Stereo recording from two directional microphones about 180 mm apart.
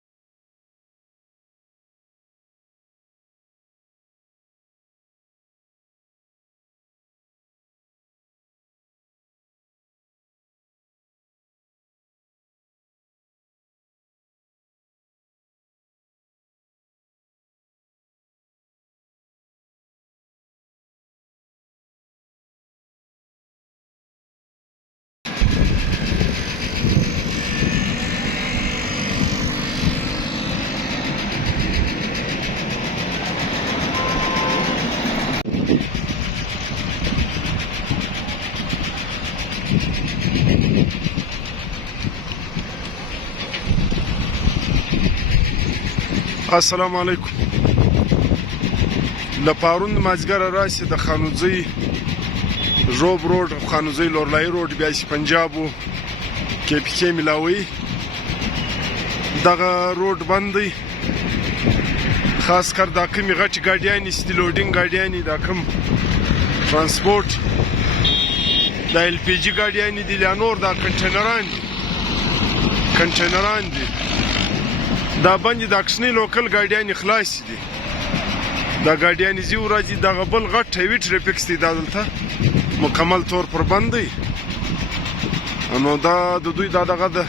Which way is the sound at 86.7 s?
10° left (ahead or behind).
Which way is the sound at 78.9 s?
5° left (ahead or behind).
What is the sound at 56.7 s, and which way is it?
Speech, centre (ahead or behind).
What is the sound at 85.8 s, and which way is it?
Speech, 20° left (ahead or behind).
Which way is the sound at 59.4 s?
20° left (ahead or behind).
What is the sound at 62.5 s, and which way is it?
Speech, centre (ahead or behind).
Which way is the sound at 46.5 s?
Centre (ahead or behind).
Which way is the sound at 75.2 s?
5° left (ahead or behind).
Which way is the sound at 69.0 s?
Centre (ahead or behind).